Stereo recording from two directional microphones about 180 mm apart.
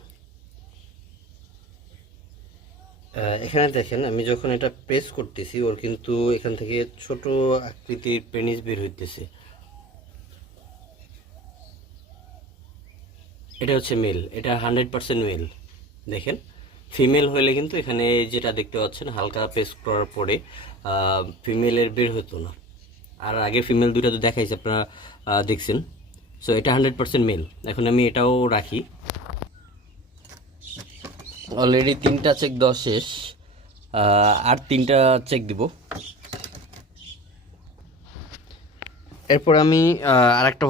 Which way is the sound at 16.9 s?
25° left (ahead or behind).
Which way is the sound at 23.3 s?
30° left (ahead or behind).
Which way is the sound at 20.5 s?
30° left (ahead or behind).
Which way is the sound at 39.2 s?
25° left (ahead or behind).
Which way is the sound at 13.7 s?
30° left (ahead or behind).